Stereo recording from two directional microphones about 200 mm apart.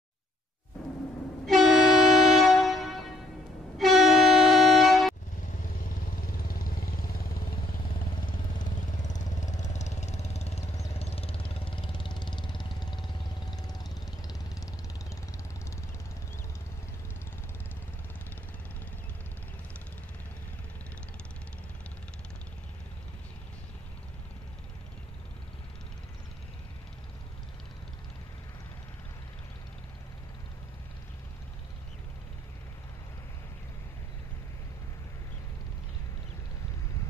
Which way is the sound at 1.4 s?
Centre (ahead or behind).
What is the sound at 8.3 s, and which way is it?
Vehicle, 40° left (ahead or behind).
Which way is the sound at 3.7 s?
Centre (ahead or behind).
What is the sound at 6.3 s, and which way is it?
Vehicle, 45° left (ahead or behind).